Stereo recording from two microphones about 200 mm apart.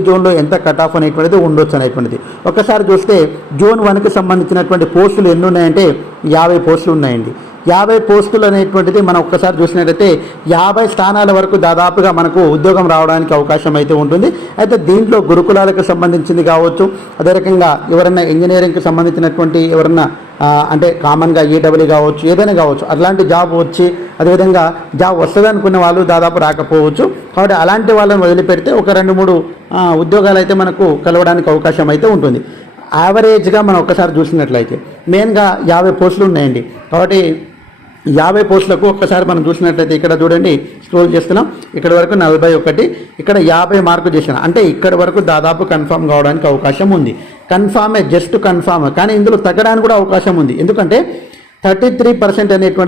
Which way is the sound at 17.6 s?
20° left (ahead or behind).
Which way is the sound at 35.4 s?
20° left (ahead or behind).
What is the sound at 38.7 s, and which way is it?
A man's voice, 30° left (ahead or behind).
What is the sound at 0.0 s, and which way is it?
A man's voice, 15° left (ahead or behind).